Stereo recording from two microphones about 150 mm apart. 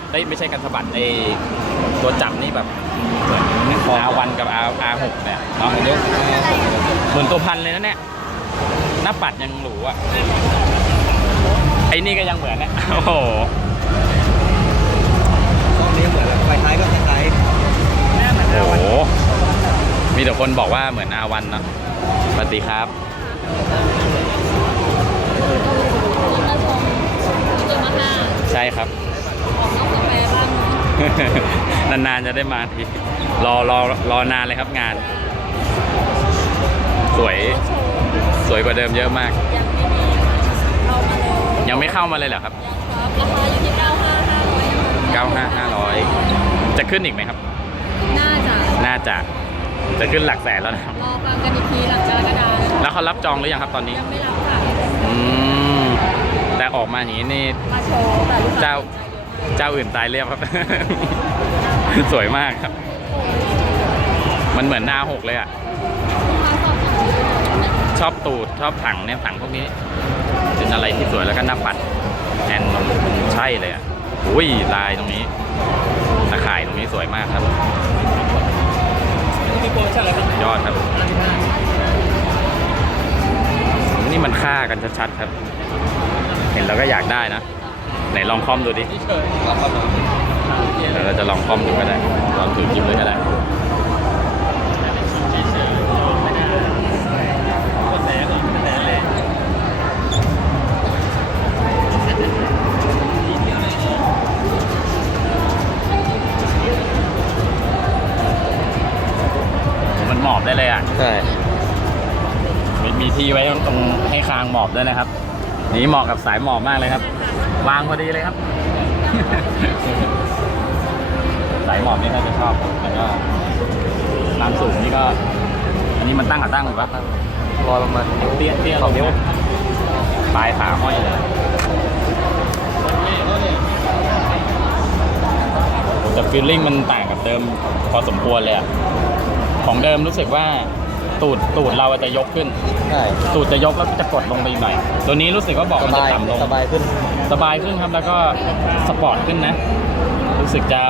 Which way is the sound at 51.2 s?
75° right (ahead or behind).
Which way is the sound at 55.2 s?
15° left (ahead or behind).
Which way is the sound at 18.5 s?
5° right (ahead or behind).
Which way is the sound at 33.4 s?
5° right (ahead or behind).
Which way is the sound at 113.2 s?
40° right (ahead or behind).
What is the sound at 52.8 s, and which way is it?
Speech, 5° left (ahead or behind).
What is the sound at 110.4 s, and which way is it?
Speech, 5° left (ahead or behind).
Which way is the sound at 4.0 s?
20° right (ahead or behind).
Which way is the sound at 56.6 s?
Centre (ahead or behind).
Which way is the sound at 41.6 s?
5° left (ahead or behind).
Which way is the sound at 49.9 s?
15° left (ahead or behind).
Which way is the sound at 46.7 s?
Centre (ahead or behind).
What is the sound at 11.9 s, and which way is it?
Speech, centre (ahead or behind).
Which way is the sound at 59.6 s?
5° left (ahead or behind).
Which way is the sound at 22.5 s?
15° right (ahead or behind).